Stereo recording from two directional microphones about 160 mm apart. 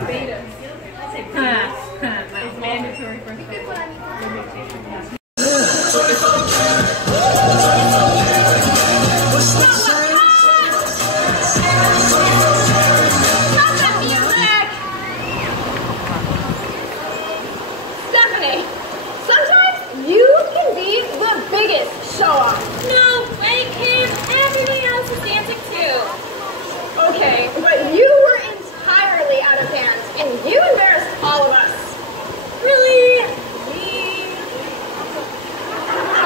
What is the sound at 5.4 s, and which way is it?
Music, 40° right (ahead or behind).